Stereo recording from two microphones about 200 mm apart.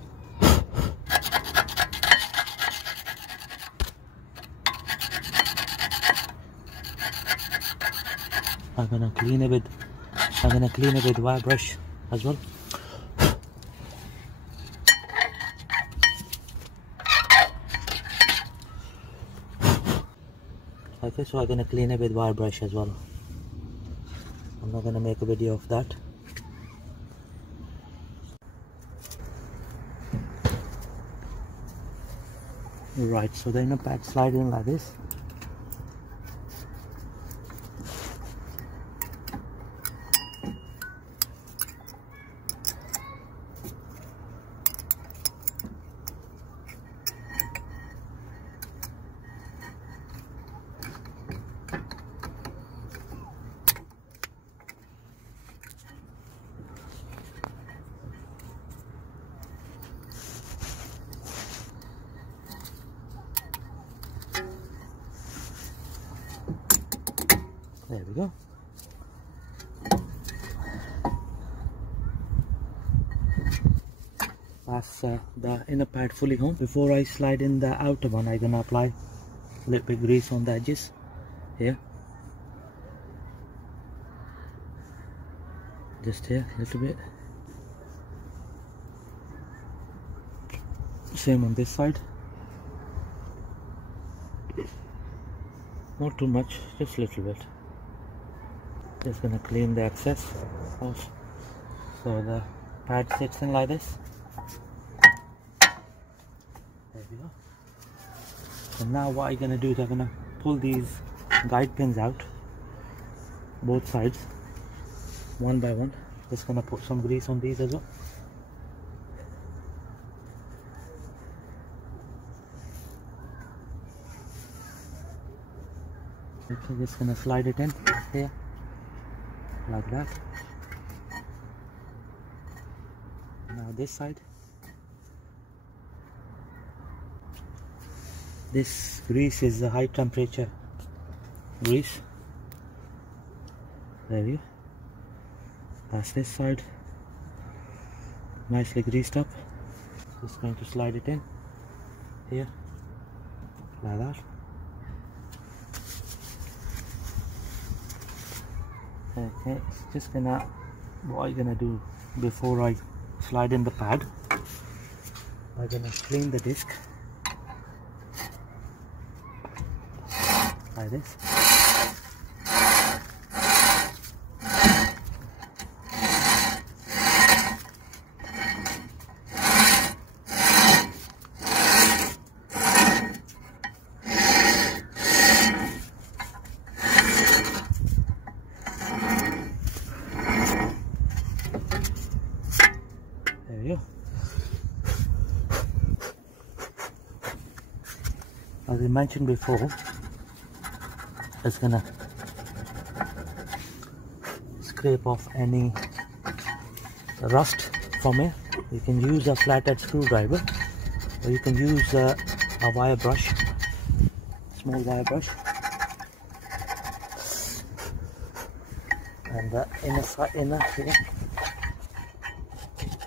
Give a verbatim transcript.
I'm gonna clean it with I'm gonna clean it with wire brush as well. Okay, so I'm gonna clean it with wire brush as well. I'm not gonna make a video of that. Right, so the inner pad slide in like this. There we go. That's uh, the inner pad fully home. Before I slide in the outer one, I'm gonna apply a little bit grease on the edges here. Just here, a little bit. Same on this side. Not too much, just a little bit. Just gonna clean the excess also. So the pad sits in like this. There we go. So now what I'm gonna do is I'm gonna pull these guide pins out, both sides, one by one. Just gonna put some grease on these as well. So just gonna slide it in here. Like that. Now this side, this grease is a high temperature grease. There you go. That's this side, nicely greased up. Just going to slide it in here like that. Okay, it's just gonna, what I'm gonna do before I slide in the pad, I'm gonna clean the disc like this. There you go. As I mentioned before, it's gonna scrape off any rust from it. You can use a flathead screwdriver, or you can use a, a wire brush, small wire brush, and the inner side, inner here.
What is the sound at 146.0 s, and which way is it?
Speech, 45° left (ahead or behind).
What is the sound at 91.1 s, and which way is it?
Speech, 45° left (ahead or behind).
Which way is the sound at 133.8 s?
35° left (ahead or behind).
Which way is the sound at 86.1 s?
55° left (ahead or behind).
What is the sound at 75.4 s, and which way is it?
Speech, 45° left (ahead or behind).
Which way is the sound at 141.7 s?
35° left (ahead or behind).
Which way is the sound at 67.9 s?
15° left (ahead or behind).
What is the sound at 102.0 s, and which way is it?
Speech, 20° left (ahead or behind).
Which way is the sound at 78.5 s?
25° left (ahead or behind).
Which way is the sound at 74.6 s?
20° left (ahead or behind).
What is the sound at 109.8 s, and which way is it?
Speech, 10° right (ahead or behind).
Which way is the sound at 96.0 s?
35° left (ahead or behind).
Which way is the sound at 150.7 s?
45° left (ahead or behind).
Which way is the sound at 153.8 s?
20° left (ahead or behind).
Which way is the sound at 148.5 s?
45° left (ahead or behind).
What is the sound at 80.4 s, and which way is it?
Speech, 55° left (ahead or behind).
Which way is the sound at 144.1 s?
45° left (ahead or behind).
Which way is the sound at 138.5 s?
55° left (ahead or behind).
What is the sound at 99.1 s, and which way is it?
Speech, 30° left (ahead or behind).